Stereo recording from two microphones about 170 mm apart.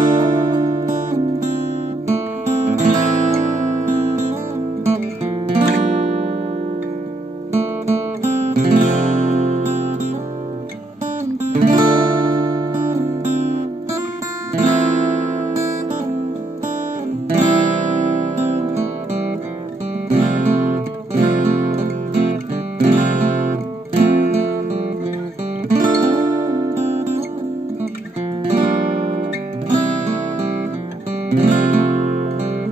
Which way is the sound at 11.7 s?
25° right (ahead or behind).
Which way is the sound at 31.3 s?
45° right (ahead or behind).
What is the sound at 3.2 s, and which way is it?
Music, 45° right (ahead or behind).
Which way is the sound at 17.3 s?
45° right (ahead or behind).